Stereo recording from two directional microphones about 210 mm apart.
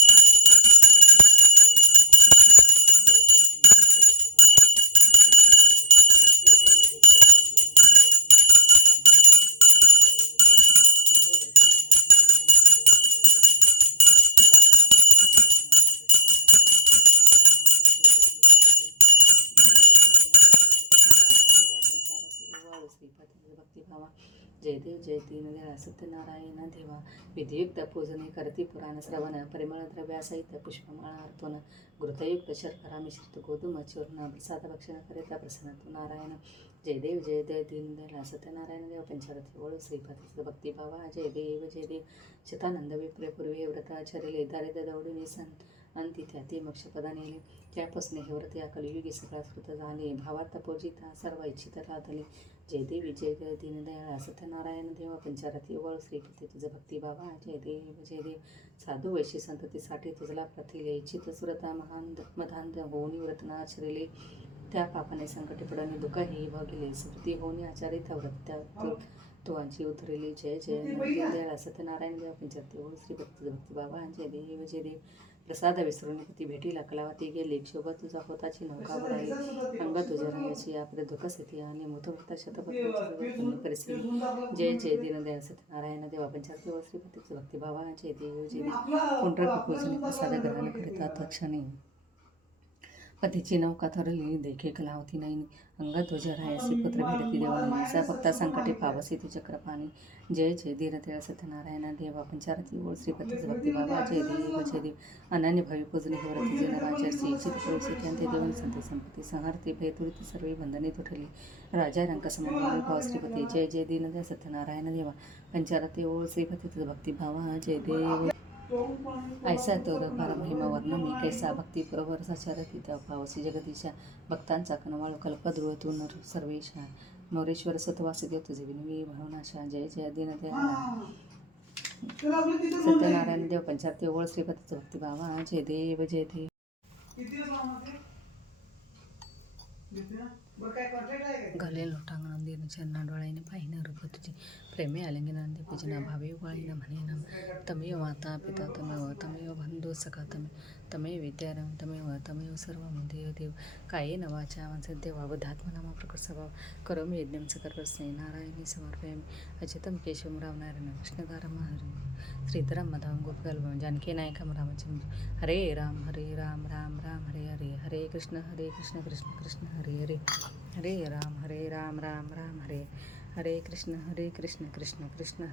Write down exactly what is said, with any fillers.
भक्तिभावा जय देव जय दीनदयाळ सत्यनारायण देवा विधियुक्त पूजने करती पुराण श्रवण परिमळ द्रव्यासहित पुष्पमाळा अर्पण घृतयुक्त शर्करा मिश्रित गोधूम चूर्ण प्रसाद भक्षण करिता प्रसन्न तू नारायण जय देव जय देव दीनदयाळ सत्यनारायण देव पंचारथी ओळ श्रीपती भक्तिभावा जय देव जय देव शतानंद विप्रेपूर्वी व्रताचरले दारिद्र्य दौडून सन अंती त्याती मोक्षपदा नेले त्यापासून हे व्रत या कलियुगी सगळा स्फुत झाले भावार्थ पूजिता सर्व इच्छित राधले जय देवी जय देव दीनदयाळ सत्यनारायण देव पंचारथी ओळ श्रीपती तुझं भक्तिभावा जय देव जय देव साधू वैशी संततीसाठी तुझला प्रथिले इच्छित सुरता महान मधांत होऊन व्रतना आचरिले त्या पापाने संकटे पडणे दुःख हे भोगिले स्मृती होऊन आचारित व्रत त्या तुवांची उतरली जय जय दीनदयाळ सत्यनारायण देव पंचारथी ओळ श्रीपती तुझं भक्तिभावा जय देव जय देव प्रसाद विसरून ती भेटीला कलावती गेली शोभा तुझा होताची नौका बुडाली अंग तुझ्या रंगाची आपले दुःखस्थिती आणि मुतमुक्त शतपथी परिस्थिती जय जय दीनदयाळ सत्यनारायण देवा पंचारथी ओळ श्रीपती तुझं भक्तिभावा जय देव जय देव पुंडरक पूजने प्रसाद ग्रहण करिता तत्क्षणी पतीची नौका थरली देखे कलावती नाही अंग तुझ्या रायासी पुत्र भेटती देवाचा फक्त संकटे पावसी तू चक्रपाणी जय जय दीनदयाळ सत्यनारायण देवा पंचारथी ओळ श्रीपती तुझं भक्तिभावा जय देव जय देव अनन्य भवी पूजने हे व्रत जे राजाची इच्छित परिस्थिती अंत्य देवन संत संपत्ती संहारती भेतुरती सर्व बंधने तुटली राजा रंग समन्वय भाव श्रीपती जय जय दीनदयाळ सत्यनारायण देवा पंचारथी ओळ श्रीपती तुझं भक्तिभावा जय देव ऐसा तोर परमहिमा वर्ण मी कैसा भक्ती प्रवर सचारती त्या पावसी जगदीशा भक्तांचा कनवाळ कल्पद्रुव तू नर सर्वेशा मोरेश्वर सतवासुदेव तुझे विनवी भावनाशा जय जय दीनदयाळ सत्यनारायण देव पंचारथी ओळ श्रीपती भक्तिभावा जय देव जय देव घाले लोटांगण दिन चरणा डोळ्याने पाहिना रूप तुझे प्रेमे आलिंगनांदे पूजना भावे वाळीना म्हणेना तमेव माता पिता तमेव तमेव बंधू सखा तमे तमेव विद्यारम तमेव तमेव सर्व देव देव कायेन वाचा मनसेन वावधात्मनामा प्रकट स्वभाव करोमि यज्ञं सकर्पस्मै नारायणी समर्पयामि अच्युतं केशवं रामनारायणं कृष्णधारं हरिं श्रीधरं मधवं गोपगल्भं जानकी नायकं रामचंद्र हरे राम हरे राम राम राम हरे हरे हरे कृष्ण हरे कृष्ण कृष्ण कृष्ण हरे हरे हरे राम हरे राम राम राम हरे हरे कृष्ण हरे कृष्ण कृष्ण कृष्ण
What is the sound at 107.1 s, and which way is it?
Speech, 40° right (ahead or behind).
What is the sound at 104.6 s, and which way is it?
Speech, 40° right (ahead or behind).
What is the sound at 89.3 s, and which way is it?
Speech, 35° right (ahead or behind).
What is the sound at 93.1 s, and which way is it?
Speech, 40° right (ahead or behind).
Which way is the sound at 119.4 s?
30° right (ahead or behind).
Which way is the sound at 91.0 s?
40° right (ahead or behind).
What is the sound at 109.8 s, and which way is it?
A woman's voice, 40° right (ahead or behind).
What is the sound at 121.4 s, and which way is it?
A woman's voice, 35° right (ahead or behind).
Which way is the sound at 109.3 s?
40° right (ahead or behind).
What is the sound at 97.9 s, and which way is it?
Speech, 40° right (ahead or behind).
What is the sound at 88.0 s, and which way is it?
Speech, 35° right (ahead or behind).